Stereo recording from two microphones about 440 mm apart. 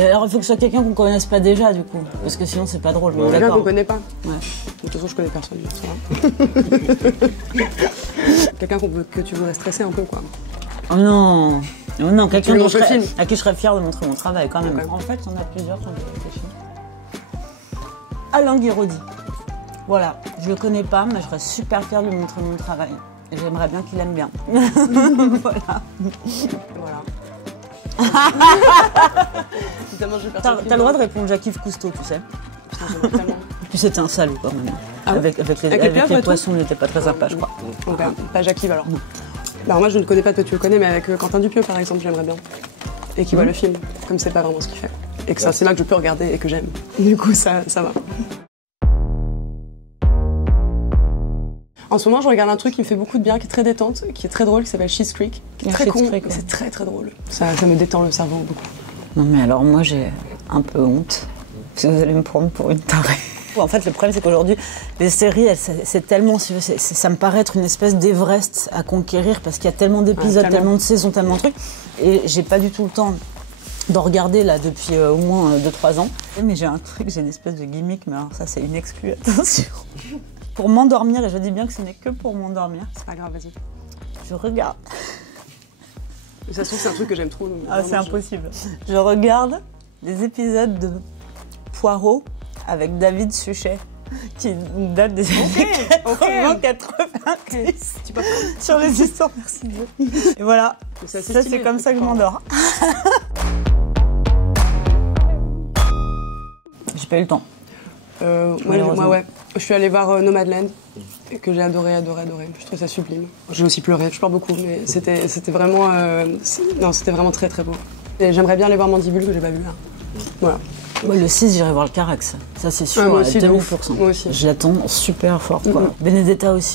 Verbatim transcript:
Alors il faut que ce soit quelqu'un qu'on connaisse pas déjà du coup, parce que sinon c'est pas drôle. Ouais. Quelqu'un qu'on connaît pas. Ouais. De toute façon je connais personne. Quelqu'un que tu voudrais stresser un peu quoi. Oh non, oh non, quelqu'un à qui je serais fière de montrer mon travail quand même. Okay. En fait on a plusieurs quand je réfléchis. Alain Guiraudy. Voilà, je le connais pas, mais je serais super fière de lui montrer mon travail. Et j'aimerais bien qu'il aime bien. Voilà. Voilà. T'as le droit de répondre Jacques-Yves Cousteau, tu sais. Putain, puis c'était un salaud quand même. Ah avec, avec les, avec avec les, les poissons, il n'était pas très sympa, je crois. Okay. Pas Jacques-Yves alors. Alors moi je ne le connais pas, toi tu le connais, mais avec Quentin Dupieux par exemple, j'aimerais bien. Et qui mmh. voit le film, comme c'est pas vraiment ce qu'il fait. Et que c'est un cinéma que je peux regarder et que j'aime. Du coup ça, ça va. En ce moment, je regarde un truc qui me fait beaucoup de bien, qui est très détente, qui est très drôle, qui s'appelle Schitt's Creek. Qui est très con, mais c'est très très drôle. Ça, ça me détend le cerveau beaucoup. Non mais alors moi j'ai un peu honte, parce que vous allez me prendre pour une tarée. En fait, le problème c'est qu'aujourd'hui, les séries, c'est tellement, ça me paraît être une espèce d'Everest à conquérir, parce qu'il y a tellement d'épisodes, ah, tellement. tellement de saisons, tellement de trucs, et j'ai pas du tout le temps d'en regarder là depuis euh, au moins deux trois ans. Mais j'ai un truc, j'ai une espèce de gimmick, mais alors ça c'est une exclue, attention. Pour m'endormir, et je dis bien que ce n'est que pour m'endormir. C'est pas grave, vas-y. Je regarde. Mais ça se trouve, c'est un truc que j'aime trop. Ah, c'est impossible. Je... je regarde des épisodes de Poirot avec David Suchet, qui date des années quatre-vingts quatre-vingt-dix. Tu peux sur les histoires, merci Dieu. Et voilà, ça c'est comme ça que je m'endors. J'ai pas eu le temps. Euh, moi, moi, ouais. Je suis allée voir euh, Nomadland, que j'ai adoré, adoré, adoré. Je trouve ça sublime. J'ai aussi pleuré, je pleure beaucoup, mais c'était vraiment, euh, non, c'était vraiment très, très beau. J'aimerais bien aller voir Mandibule, que j'ai pas vu là. Voilà. Ouais, le six, j'irai voir le Carax. Ça, c'est sûr, ouais, moi aussi, à deux mille pour cent. Moi aussi. Je l'attends super fort, quoi. Mm-hmm. Benedetta aussi.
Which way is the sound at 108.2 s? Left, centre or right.
Left.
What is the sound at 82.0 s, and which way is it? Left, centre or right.
A woman's voice, right.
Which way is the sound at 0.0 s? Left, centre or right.
Right.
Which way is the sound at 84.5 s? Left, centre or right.
Right.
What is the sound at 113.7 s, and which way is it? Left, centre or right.
Speech, left.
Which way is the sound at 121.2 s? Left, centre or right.
Right.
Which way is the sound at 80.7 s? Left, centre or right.
Right.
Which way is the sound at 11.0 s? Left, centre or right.
Right.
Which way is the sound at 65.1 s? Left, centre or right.
Right.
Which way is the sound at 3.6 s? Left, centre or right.
Left.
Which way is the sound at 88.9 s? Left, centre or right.
Right.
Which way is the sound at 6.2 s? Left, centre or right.
Left.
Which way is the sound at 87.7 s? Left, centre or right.
Right.